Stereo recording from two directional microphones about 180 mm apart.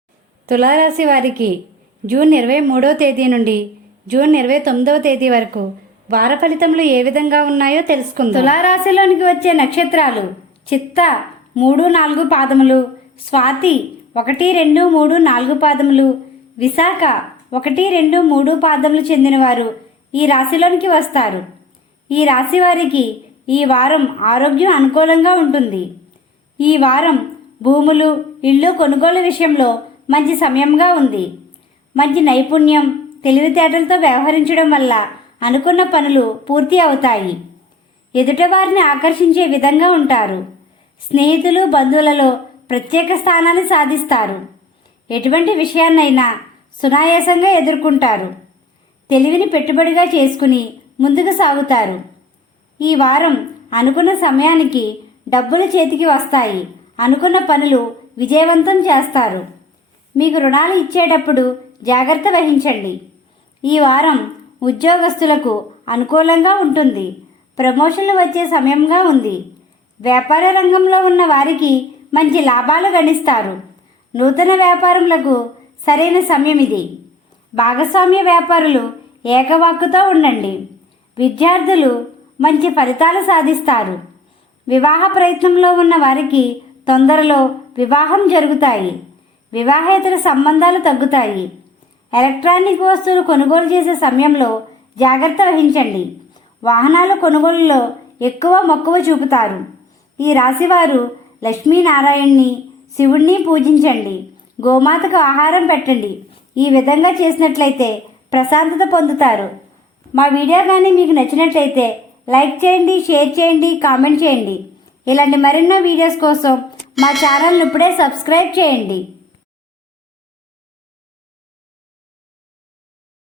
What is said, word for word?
తులారాశి వారికి జూన్ ఇరవై మూడవ తేదీ నుండి జూన్ ఇరవై తొమ్మిదవ తేదీ వరకు వార ఫలితములు ఏ విధంగా ఉన్నాయో తెలుసుకుందాం. తులారాశిలోనికి వచ్చే నక్షత్రాలు చిత్త మూడు నాలుగు పాదములు, స్వాతి ఒకటి రెండు మూడు నాలుగు పాదములు, విశాఖ ఒకటి రెండు మూడు పాదములు చెందినవారు ఈ రాశిలోనికి వస్తారు. ఈ రాశి వారికి ఈ వారం ఆరోగ్యం అనుకూలంగా ఉంటుంది. ఈ వారం భూములు, ఇళ్ళు కొనుగోలు విషయంలో మంచి సమయంగా ఉంది. మంచి నైపుణ్యం, తెలివితేటలతో వ్యవహరించడం వల్ల అనుకున్న పనులు పూర్తి అవుతాయి. ఎదుటివారిని ఆకర్షించే విధంగా ఉంటారు. స్నేహితులు, బంధువులలో ప్రత్యేక స్థానాన్ని సాధిస్తారు. ఎటువంటి విషయాన్నైనా సునాయాసంగా ఎదుర్కొంటారు. తెలివిని పెట్టుబడిగా చేసుకుని ముందుకు సాగుతారు. ఈ వారం అనుకున్న సమయానికి డబ్బులు చేతికి వస్తాయి. అనుకున్న పనులు విజయవంతం చేస్తారు. మీకు రుణాలు ఇచ్చేటప్పుడు జాగ్రత్త వహించండి. ఈ వారం ఉద్యోగస్తులకు అనుకూలంగా ఉంటుంది. ప్రమోషన్లు వచ్చే సమయంగా ఉంది. వ్యాపార రంగంలో ఉన్న వారికి మంచి లాభాలు గణిస్తారు. నూతన వ్యాపారములకు సరైన సమయం ఇది. భాగస్వామ్య వ్యాపారులు ఏకవాక్కుతో ఉండండి. విద్యార్థులు మంచి ఫలితాలు సాధిస్తారు. వివాహ ప్రయత్నంలో ఉన్న వారికి తొందరలో వివాహం జరుగుతాయి. వివాహేతర సంబంధాలు తగ్గుతాయి. ఎలక్ట్రానిక్ వస్తువులు కొనుగోలు చేసే సమయంలో జాగ్రత్త వహించండి. వాహనాల కొనుగోలులో ఎక్కువ మక్కువ చూపుతారు. ఈ రాశివారు లక్ష్మీనారాయణ్ణి, శివుణ్ణి పూజించండి. గోమాతకు ఆహారం పెట్టండి. ఈ విధంగా చేసినట్లయితే ప్రశాంతత పొందుతారు. మా వీడియో కానీ మీకు నచ్చినట్లయితే లైక్ చేయండి, షేర్ చేయండి, కామెంట్ చేయండి. ఇలాంటి మరెన్నో వీడియోస్ కోసం మా ఛానల్ని ఇప్పుడే సబ్స్క్రైబ్ చేయండి.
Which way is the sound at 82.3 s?
30° left (ahead or behind).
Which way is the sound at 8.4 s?
40° left (ahead or behind).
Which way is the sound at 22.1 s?
30° left (ahead or behind).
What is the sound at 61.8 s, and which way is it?
A woman's voice, 20° left (ahead or behind).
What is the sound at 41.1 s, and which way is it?
A woman's voice, 30° left (ahead or behind).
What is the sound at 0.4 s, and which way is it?
A woman's voice, 55° right (ahead or behind).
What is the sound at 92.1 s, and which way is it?
A woman's voice, 25° left (ahead or behind).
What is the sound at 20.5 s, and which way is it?
A woman's voice, 30° left (ahead or behind).